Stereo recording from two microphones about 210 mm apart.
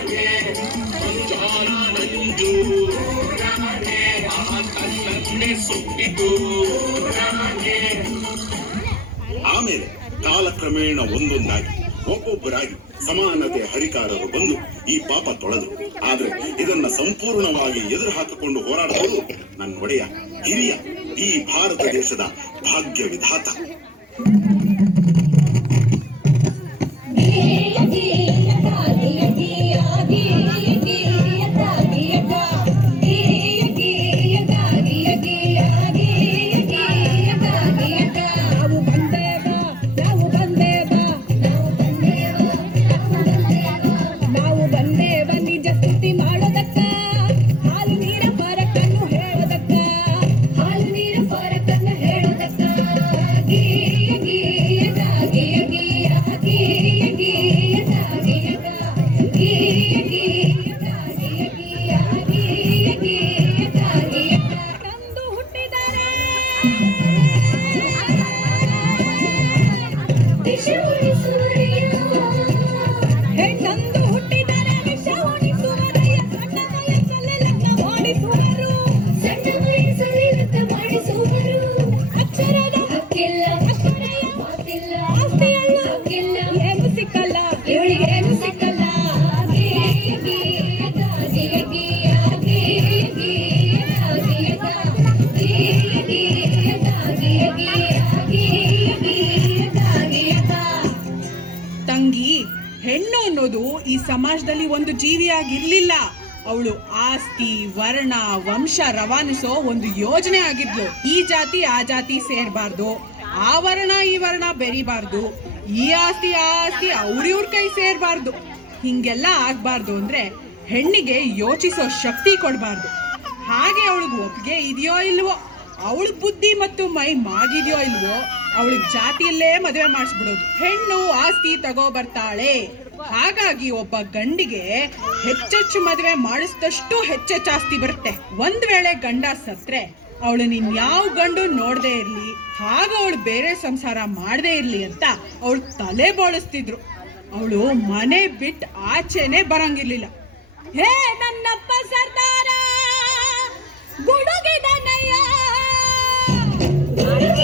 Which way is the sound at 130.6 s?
60° right (ahead or behind).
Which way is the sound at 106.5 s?
55° right (ahead or behind).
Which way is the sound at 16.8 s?
70° right (ahead or behind).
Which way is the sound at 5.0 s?
40° right (ahead or behind).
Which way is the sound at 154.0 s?
60° right (ahead or behind).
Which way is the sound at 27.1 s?
55° right (ahead or behind).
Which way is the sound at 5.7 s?
45° right (ahead or behind).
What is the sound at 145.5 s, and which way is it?
Speech, 55° right (ahead or behind).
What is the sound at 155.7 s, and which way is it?
Music, 40° right (ahead or behind).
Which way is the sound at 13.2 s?
45° right (ahead or behind).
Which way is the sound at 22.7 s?
70° right (ahead or behind).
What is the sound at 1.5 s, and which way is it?
Music, 70° right (ahead or behind).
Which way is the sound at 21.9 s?
70° right (ahead or behind).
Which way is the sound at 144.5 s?
35° right (ahead or behind).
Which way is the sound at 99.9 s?
60° right (ahead or behind).